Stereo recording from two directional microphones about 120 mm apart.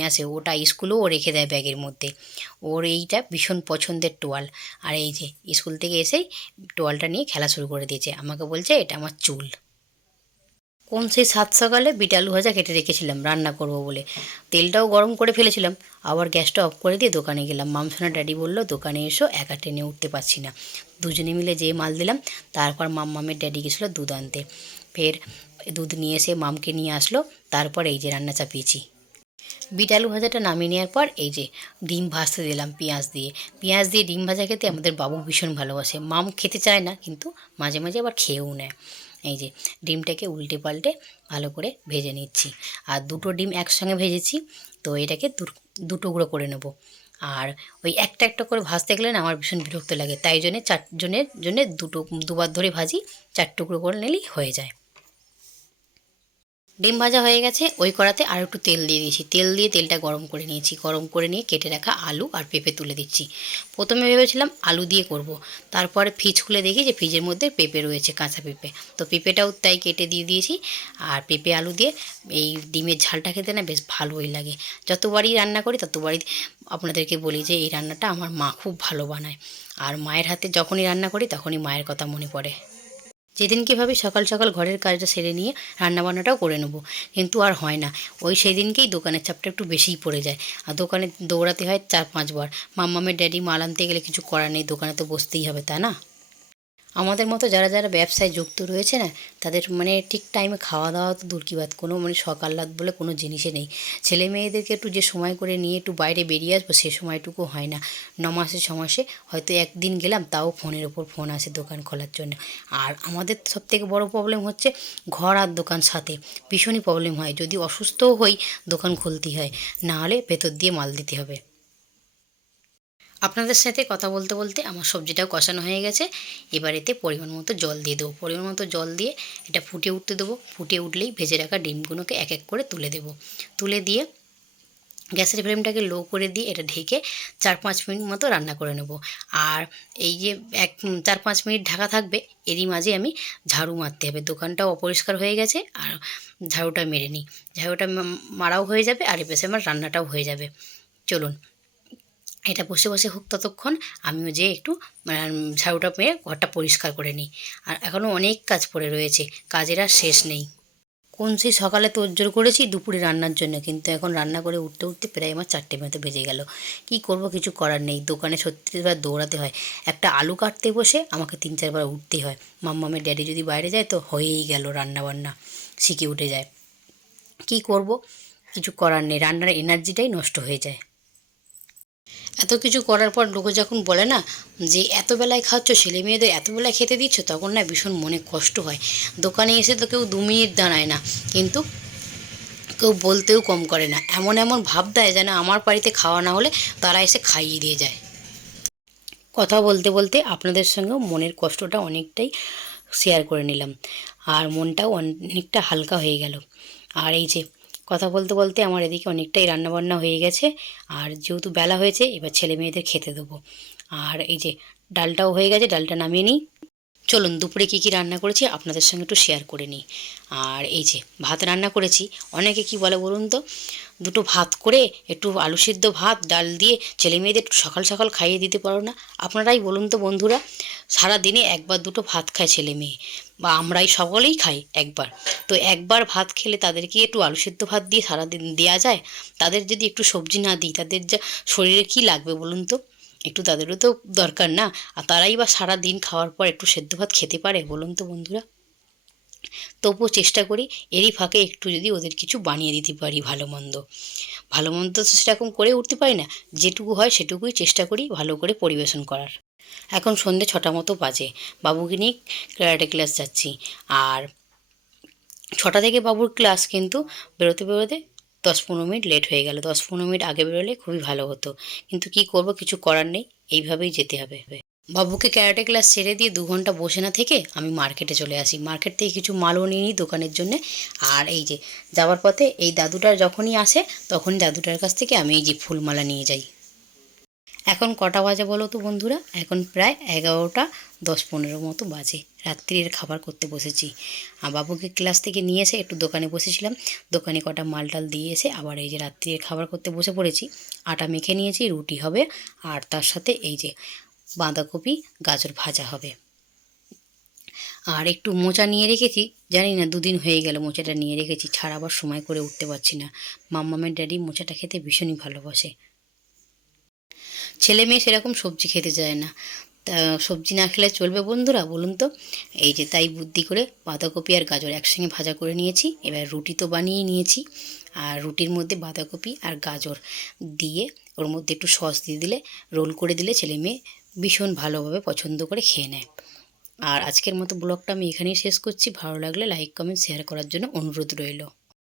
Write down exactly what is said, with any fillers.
আসে ওটা স্কুলেও ও রেখে দেয় ব্যাগের মধ্যে। ওর এইটা ভীষণ পছন্দের টোয়াল। আর এই যে স্কুল থেকে এসেই টোয়ালটা নিয়ে খেলা শুরু করে দিয়েছে, আমাকে বলছে এটা আমার চুল। কোন সেই সাত সকালে বিট আলু ভাজা কেটে রেখেছিলাম রান্না করব বলে, তেলটাও গরম করে ফেলেছিলাম, আবার গ্যাসটা অফ করে দিয়ে দোকানে গেলাম। মামসোনা ড্যাডি বললো দোকানে এসো, একা টেনে উঠতে পারছি না। দুজনে মিলে যেয়ে মাল দিলাম। তারপর মাম্মামের ড্যাডি গেছিলো দুধ আনতে, ফের দুধ নিয়ে এসে মামকে নিয়ে আসলো। তারপর এই যে রান্না চাপিয়েছি। বিট আলু ভাজাটা নামিয়ে নেওয়ার পর এই যে ডিম ভাজতে দিলাম পেঁয়াজ দিয়ে। পেঁয়াজ দিয়ে ডিম ভাজা খেতে আমাদের বাবু ভীষণ ভালোবাসে। মাম খেতে চায় না, কিন্তু মাঝে মাঝে আবার খেয়েও নেয়। এই যে ডিমটাকে উল্টে পাল্টে ভালো করে ভেজে নিচ্ছি। আর দুটো ডিম একসঙ্গে ভেজেছি, তো এটাকে দু টুকরো করে নেব। আর ওই একটা একটা করে ভাজতে গেলে না আমার ভীষণ বিরক্ত লাগে, তাই জন্যে চারজনের জন্য দুটো দুবার ধরে ভাজি, চার টুকরো করে নিলেই হয়ে যায়। ডিম ভাজা হয়ে গেছে, ওই কড়াতে আর একটু তেল দিয়ে দিয়েছি। তেল দিয়ে তেলটা গরম করে নিয়েছি। গরম করে নিয়ে কেটে রাখা আলু আর পেঁপে তুলে দিচ্ছি। প্রথমে ভেবেছিলাম আলু দিয়ে করব, তারপরে ফ্রিজ খুলে দেখি যে ফ্রিজের মধ্যে পেঁপে রয়েছে, কাঁচা পেঁপে, তো পেঁপেটাও তাই কেটে দিয়ে দিয়েছি। আর পেঁপে আলু দিয়ে এই ডিমের ঝালটা খেতে না বেশ ভালোই লাগে। যতবারই রান্না করি ততবারই আপনাদেরকে বলি যে এই রান্নাটা আমার মা খুব ভালো বানায়। আর মায়ের হাতে যখনই রান্না করি তখনই মায়ের কথা মনে পড়ে। যেদিন কীভাবে সকাল সকাল ঘরের কাজটা সেরে নিয়ে রান্নাবান্নাটাও করে নেবো, কিন্তু আর হয় না। ওই সেই দিনকেই দোকানের চাপটা একটু বেশিই পড়ে যায়, আর দোকানে দৌড়াতে হয় চার পাঁচবার। মাম্মামের ড্যাডি মাল আনতে গেলে কিছু করার নেই, দোকানে তো বসতেই হবে, তা না? আমাদের মতো যারা যারা ব্যবসায় যুক্ত রয়েছে না, তাদের মানে ঠিক টাইমে খাওয়া দাওয়া তো দূর কি বাদ, কোনো মানে সকাল রাত বলে কোনো জিনিসে নেই। ছেলে মেয়েদেরকে একটু যে সময় করে নিয়ে একটু বাইরে বেরিয়ে আসবো, সে সময়টুকু হয় না। ন মাসে ছ মাসে হয়তো একদিন গেলাম, তাও ফোনের ওপর ফোন আসে দোকান খোলার জন্য। আর আমাদের সবথেকে বড় প্রবলেম হচ্ছে ঘর আর দোকান সাথে, ভীষণই প্রবলেম হয়। যদি অসুস্থও হই দোকান খুলতেই হয়, না হলে ভেতর দিয়ে মাল দিতে হবে। আপনাদের সাথে কথা বলতে বলতে আমার সবজিটাও কষানো হয়ে গেছে। এবার এতে পরিমাণ মতো জল দিয়ে দেবো। পরিমাণ মতো জল দিয়ে এটা ফুটে উঠতে দেবো। ফুটে উঠলেই ভেজে রাখা ডিমগুলোকে এক এক করে তুলে দেব। তুলে দিয়ে গ্যাসের ফ্লেমটাকে লো করে দিয়ে এটা ঢেকে চার পাঁচ মিনিট মতো রান্না করে নেব। আর এই যে এক চার পাঁচ মিনিট ঢাকা থাকবে, এরই মাঝে আমি ঝাড়ু মারতে হবে। দোকানটাও অপরিষ্কার হয়ে গেছে, আর ঝাড়ুটা মেরে নিই। ঝাড়ুটা মারাও হয়ে যাবে, আর এ পাশে আমার রান্নাটাও হয়ে যাবে। চলুন, এটা বসে বসে হোক, ততক্ষণ আমিও যে একটু ঝাড়ুটা মেরে ঘরটা পরিষ্কার করে নিই। আর এখনও অনেক কাজ পড়ে রয়েছে, কাজের আর শেষ নেই। কোন সেই সকালে তোড়জোড় করেছি দুপুরে রান্নার জন্য, কিন্তু এখন রান্না করে উঠতে উঠতে প্রায় আমার চারটে মতো বেজে গেল। কি করব, কিছু করার নেই। দোকানে সত্যিবার দৌড়াতে হয়। একটা আলু কাটতে বসে আমাকে তিন চারবার উঠতেই হয়। মাম্মামের ড্যাডি যদি বাইরে যায় তো হয়েই গেল, রান্না বান্না শিখে উঠে যায়। কি করব, কিছু করার নেই। রান্নার এনার্জিটাই নষ্ট হয়ে যায়। এত কিছু করার পর লোকে যখন বলে না যে এত বেলায় খাচ্ছ, ছেলে মেয়েদের এত বেলায় খেতে দিচ্ছ, তখন না ভীষণ মনে কষ্ট হয়। দোকানে এসে তো কেউ দু মিনিট দাঁড়ায় না, কিন্তু কেউ বলতেও কম করে না। এমন এমন ভাব দেয় যেন আমার বাড়িতে খাওয়া না হলে তারা এসে খাইয়ে দিয়ে যায়। কথা বলতে বলতে আপনাদের সঙ্গেও মনের কষ্টটা অনেকটাই শেয়ার করে নিলাম, আর মনটাও অনেকটা হালকা হয়ে গেল। আর এই যে কথা বলতে বলতে আমার এদিকে অনেকটাই রান্নাবান্না হয়ে গেছে, আর যেহেতু বেলা হয়েছে এবার ছেলে মেয়েদের খেতে দেবো। আর এই যে ডালটাও হয়ে গেছে, ডালটা নামিয়ে নিই। চলুন দুপুরে কী কী রান্না করেছি আপনাদের সঙ্গে একটু শেয়ার করে নিই। আর এই যে ভাত রান্না করেছি। অনেকে কি বলে বলুন তো, দুটো ভাত করে একটু আলু সিদ্ধ ভাত ডাল দিয়ে ছেলে মেয়েদের একটু সকাল সকাল খাইয়ে দিতে পারো না? আপনারাই বলুন তো বন্ধুরা, সারা দিনে একবার দুটো ভাত খায় ছেলে মেয়ে, বা আমরাই সকলেই খাই একবার। তো একবার ভাত খেলে তাদেরকে একটু আলু সিদ্ধ ভাত দিয়ে সারাদিন দেওয়া যায়? তাদের যদি একটু সবজি না দিই তাদের যা শরীরে কি লাগবে বলুন তো? একটু তাদেরও তো দরকার না? আর তারাই বা সারা দিন খাওয়ার পর একটু সেদ্ধ ভাত খেতে পারে বলুন তো বন্ধুরা? তবুও চেষ্টা করি এরই ফাঁকে একটু যদি ওদের কিছু বানিয়ে দিতে পারি ভালো মন্দ। ভালো মন্দ তো সেরকম করে উঠতে পারি না, যেটুকু হয় সেটুকুই চেষ্টা করি ভালো করে পরিবেশন করার। এখন সন্ধ্যে ছটা মতো বাজে, বাবুকে নিয়ে ক্যারাটে ক্লাস যাচ্ছি। আর ছটা থেকে বাবুর ক্লাস, কিন্তু বেরোতে বেরোতে দশ পনেরো মিনিট লেট হয়ে গেল। দশ পনেরো মিনিট আগে বেরোলে খুবই ভালো হতো, কিন্তু কি করব, কিছু করার নেই, এইভাবেই যেতে হবে। বাবুকে ক্যারাটে ক্লাস ছেড়ে দিয়ে দু ঘন্টা বসে না থেকে আমি মার্কেটে চলে আসি। মার্কেট থেকে কিছু মালও নিয়ে নিই দোকানের জন্যে। আর এই যে যাওয়ার পথে এই দাদুটার যখনই আসে তখনই দাদুটার কাছ থেকে আমি এই যে ফুলমালা নিয়ে যাই। এখন কটা বাজে বলো তো বন্ধুরা? এখন প্রায় এগারোটা দশ পনেরো মতো বাজে। রাত্রির খাবার করতে বসেছি। আর বাবুকে ক্লাস থেকে নিয়ে এসে একটু দোকানে বসেছিলাম, দোকানে কটা মালটাল দিয়ে এসে আবার এই যে রাত্রির খাবার করতে বসে পড়েছি। আটা মেখে নিয়েছি, রুটি হবে, আর তার সাথে এই যে বাঁধাকপি গাজর ভাজা হবে। আর একটু মোচা নিয়ে রেখেছি, জানি না দুদিন হয়ে গেল মোচাটা নিয়ে রেখেছি, ছাড়াবার সময় করে উঠতে পারছি না। মাম্মামের ড্যাডি মোচাটা খেতে ভীষণই ভালোবাসে। ছেলে মেয়ে সেরকম সবজি খেতে চায় না, তা সবজি না খেলে চলবে বন্ধুরা বলুন তো? এই যে তাই বুদ্ধি করে বাঁধাকপি আর গাজর একসঙ্গে ভাজা করে নিয়েছি। এবার রুটি তো বানিয়ে নিয়েছি, আর রুটির মধ্যে বাঁধাকপি আর গাজর দিয়ে ওর মধ্যে একটু সস দিয়ে দিলে, রোল করে দিলে ছেলে মেয়ে ভীষণ ভালোভাবে পছন্দ করে খেয়ে নেয়। আর আজকের মতো ব্লগটা আমি এখানেই শেষ করছি। ভালো লাগলে লাইক কমেন্ট শেয়ার করার জন্য অনুরোধ রইল।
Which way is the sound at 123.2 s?
5° right (ahead or behind).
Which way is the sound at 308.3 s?
10° right (ahead or behind).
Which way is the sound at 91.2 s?
10° right (ahead or behind).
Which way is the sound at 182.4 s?
30° right (ahead or behind).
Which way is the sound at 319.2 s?
20° right (ahead or behind).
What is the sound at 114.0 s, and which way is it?
Speech, 20° right (ahead or behind).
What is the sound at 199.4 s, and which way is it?
Speech, 25° right (ahead or behind).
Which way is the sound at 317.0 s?
25° right (ahead or behind).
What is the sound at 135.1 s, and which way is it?
Speech, 5° left (ahead or behind).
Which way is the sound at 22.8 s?
10° right (ahead or behind).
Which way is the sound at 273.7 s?
Centre (ahead or behind).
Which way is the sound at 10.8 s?
20° right (ahead or behind).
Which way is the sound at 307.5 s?
25° right (ahead or behind).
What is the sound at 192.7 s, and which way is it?
Speech, 20° right (ahead or behind).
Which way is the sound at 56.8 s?
20° right (ahead or behind).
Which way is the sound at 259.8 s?
5° right (ahead or behind).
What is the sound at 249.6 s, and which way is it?
Speech, 10° right (ahead or behind).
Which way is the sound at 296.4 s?
15° right (ahead or behind).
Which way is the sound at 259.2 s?
30° right (ahead or behind).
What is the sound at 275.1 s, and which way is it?
Speech, 25° right (ahead or behind).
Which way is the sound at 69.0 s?
10° right (ahead or behind).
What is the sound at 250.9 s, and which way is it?
A woman's voice, 15° right (ahead or behind).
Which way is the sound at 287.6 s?
15° right (ahead or behind).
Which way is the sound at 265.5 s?
Centre (ahead or behind).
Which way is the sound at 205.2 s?
20° right (ahead or behind).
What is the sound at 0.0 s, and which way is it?
Speech, 5° right (ahead or behind).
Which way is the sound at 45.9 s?
10° right (ahead or behind).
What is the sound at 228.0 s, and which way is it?
Speech, 10° right (ahead or behind).